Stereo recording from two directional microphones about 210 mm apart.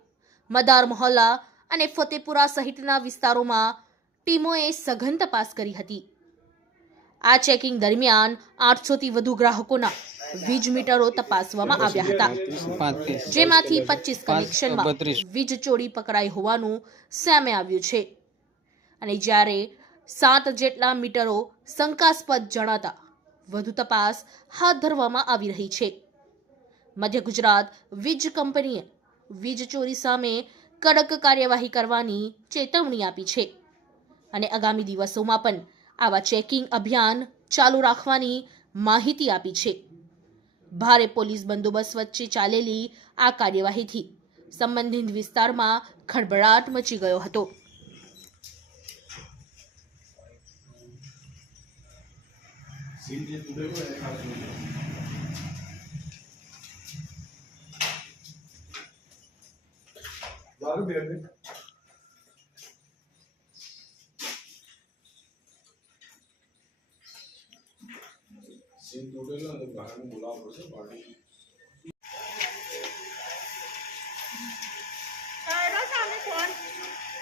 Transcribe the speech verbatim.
મદાર મહોલ્લા અને ફતેપુરા સહિતના વિસ્તારોમાં ટીમોએ સઘન તપાસ કરી હતી. આ ચેકિંગ દરમિયાન આઠસોથી વધુ ગ્રાહકોના વીજ મીટરો તપાસવામાં આવ્યા હતા, જેમાંથી પચીસ કનેક્શનમાં વીજ ચોરી પકડાઈ હોવાનું સામે આવ્યું છે. અને જ્યારે સાત જેટલા મીટરો શંકાસ્પદ જણાતા વધુ તપાસ હાથ ધરવામાં આવી રહી છે. મધ્ય ગુજરાત વીજ કંપનીએ વીજ ચોરી સામે કડક કાર્યવાહી કરવાની ચેતવણી આપી છે અને આગામી દિવસોમાં પણ આવા ચેકિંગ અભિયાન ચાલુ રાખવાની માહિતી આપી છે. ભારે પોલીસ બંદોબસ્ત વચ્ચે ચાલેલી આ કાર્યવાહીથી સંબંધિત વિસ્તારમાં ખળભળાટ મચી ગયો હતો. सीन टोटल अंदर बाहर में बोला प्रोसेस पार्टी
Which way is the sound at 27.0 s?
20° right (ahead or behind).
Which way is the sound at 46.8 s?
15° right (ahead or behind).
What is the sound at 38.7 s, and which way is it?
A woman's voice, 20° right (ahead or behind).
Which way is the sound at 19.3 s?
15° right (ahead or behind).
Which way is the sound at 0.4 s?
15° right (ahead or behind).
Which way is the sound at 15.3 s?
15° right (ahead or behind).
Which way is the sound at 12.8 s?
30° right (ahead or behind).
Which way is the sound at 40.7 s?
20° right (ahead or behind).